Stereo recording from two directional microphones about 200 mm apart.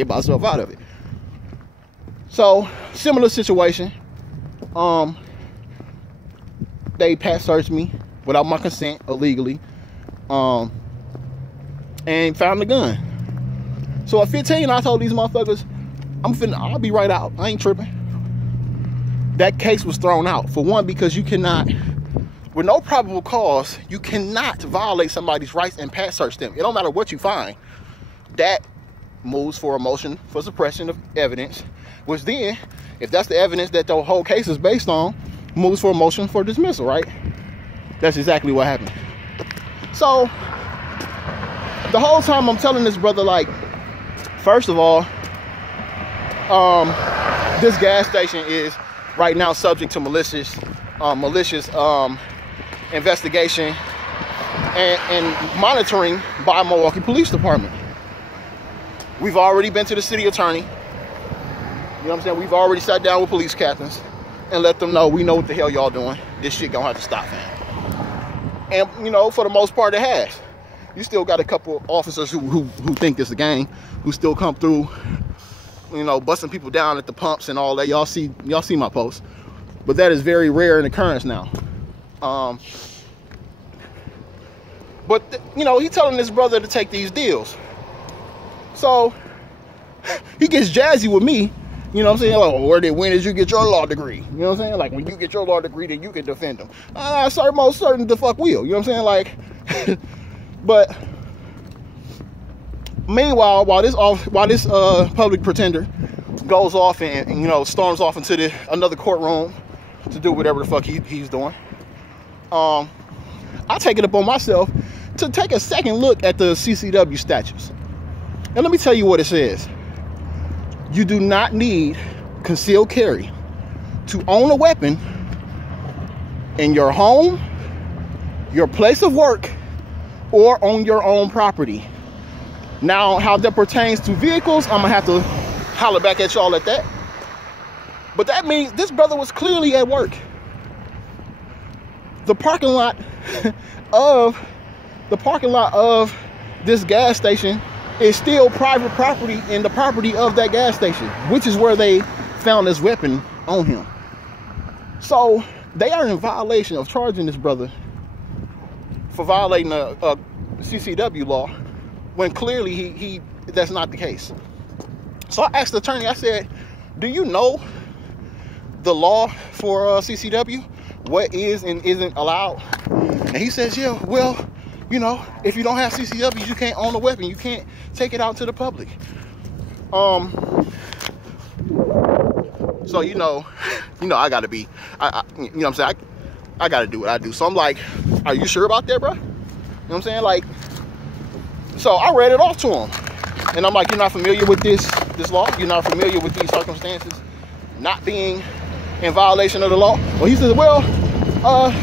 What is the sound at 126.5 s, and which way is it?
Speech, 5° right (ahead or behind).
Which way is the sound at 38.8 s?
40° left (ahead or behind).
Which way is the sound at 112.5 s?
Centre (ahead or behind).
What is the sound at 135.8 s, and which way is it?
Speech, centre (ahead or behind).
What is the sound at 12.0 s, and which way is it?
Speech, centre (ahead or behind).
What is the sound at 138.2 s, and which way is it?
Speech, 5° right (ahead or behind).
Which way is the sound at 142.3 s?
Centre (ahead or behind).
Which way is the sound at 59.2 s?
5° right (ahead or behind).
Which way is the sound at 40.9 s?
10° left (ahead or behind).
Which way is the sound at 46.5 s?
5° left (ahead or behind).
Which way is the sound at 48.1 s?
Centre (ahead or behind).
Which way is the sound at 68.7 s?
Centre (ahead or behind).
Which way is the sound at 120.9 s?
Centre (ahead or behind).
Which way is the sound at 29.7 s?
5° left (ahead or behind).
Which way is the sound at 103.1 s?
Centre (ahead or behind).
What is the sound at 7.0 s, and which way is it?
Speech, centre (ahead or behind).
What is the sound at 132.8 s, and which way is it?
Speech, centre (ahead or behind).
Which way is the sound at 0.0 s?
5° right (ahead or behind).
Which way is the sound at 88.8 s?
5° left (ahead or behind).